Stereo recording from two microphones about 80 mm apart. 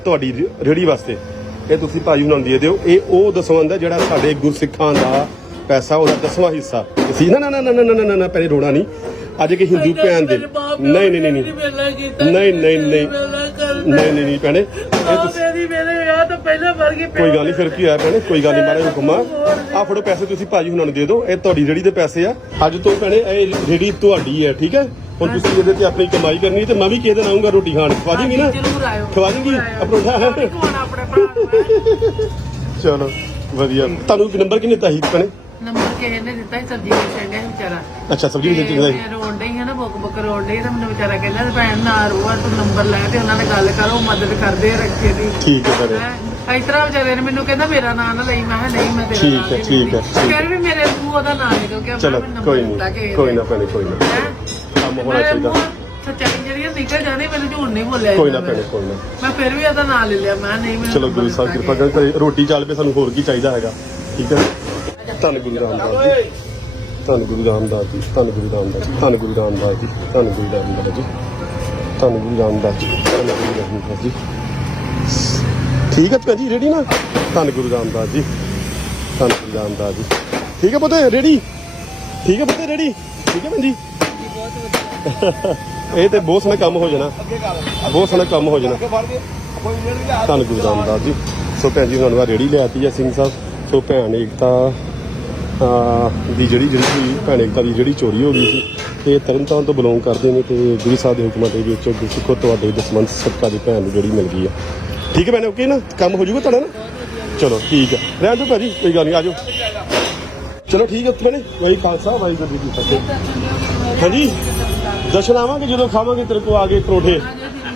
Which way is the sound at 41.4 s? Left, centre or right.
Centre.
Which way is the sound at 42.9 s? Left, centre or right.
Centre.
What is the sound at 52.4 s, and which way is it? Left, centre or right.
A man's voice, right.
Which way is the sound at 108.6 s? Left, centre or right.
Centre.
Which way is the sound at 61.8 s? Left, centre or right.
Right.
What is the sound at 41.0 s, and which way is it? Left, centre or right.
Speech, centre.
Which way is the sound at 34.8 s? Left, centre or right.
Right.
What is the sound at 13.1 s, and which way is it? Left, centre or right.
Music, left.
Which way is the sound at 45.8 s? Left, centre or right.
Centre.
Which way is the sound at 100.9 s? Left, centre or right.
Centre.